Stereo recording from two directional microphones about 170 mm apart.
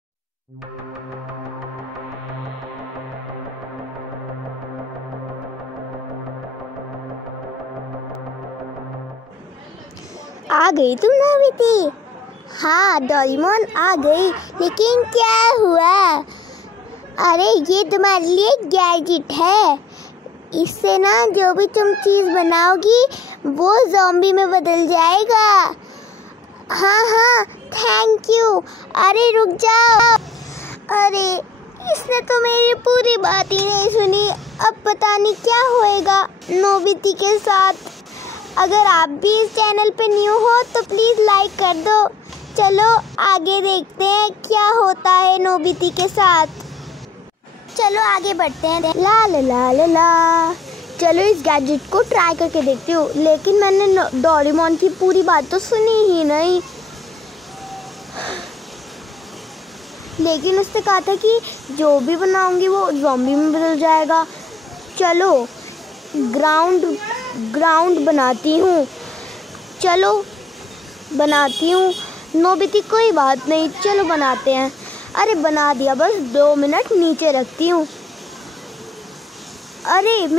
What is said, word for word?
आ गई तुम नोबिती? हाँ डोरेमोन आ गई, लेकिन क्या हुआ? अरे ये तुम्हारे लिए गैजेट है, इससे ना जो भी तुम चीज़ बनाओगी वो ज़ॉम्बी में बदल जाएगा। हाँ हाँ थैंक यू। अरे रुक जाओ। अरे इसने तो मेरी पूरी बात ही नहीं सुनी, अब पता नहीं क्या होएगा नोबिती के साथ। अगर आप भी इस चैनल पे न्यू हो तो प्लीज़ लाइक कर दो। चलो आगे देखते हैं क्या होता है नोबिती के साथ। चलो आगे बढ़ते हैं। ला ला ला ला ला। चलो इस गैजेट को ट्राई करके देखती हूँ, लेकिन मैंने डोरेमोन की पूरी बात तो सुनी ही नहीं। लेकिन उसने कहा था कि जो भी बनाऊंगी वो ज़ॉम्बी में बदल जाएगा। चलो ग्राउंड ग्राउंड बनाती हूँ। चलो बनाती हूँ नोबिती, कोई बात नहीं, चलो बनाते हैं। अरे बना दिया, बस दो मिनट नीचे रखती हूँ। अरे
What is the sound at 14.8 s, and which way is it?
A child's voice, 25° left (ahead or behind).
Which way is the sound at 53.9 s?
Centre (ahead or behind).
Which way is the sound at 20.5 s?
20° left (ahead or behind).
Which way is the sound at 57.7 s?
5° left (ahead or behind).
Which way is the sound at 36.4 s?
Centre (ahead or behind).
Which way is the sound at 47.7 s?
20° left (ahead or behind).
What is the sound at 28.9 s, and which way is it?
A child's voice, 25° left (ahead or behind).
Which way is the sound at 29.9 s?
20° left (ahead or behind).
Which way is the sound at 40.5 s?
15° left (ahead or behind).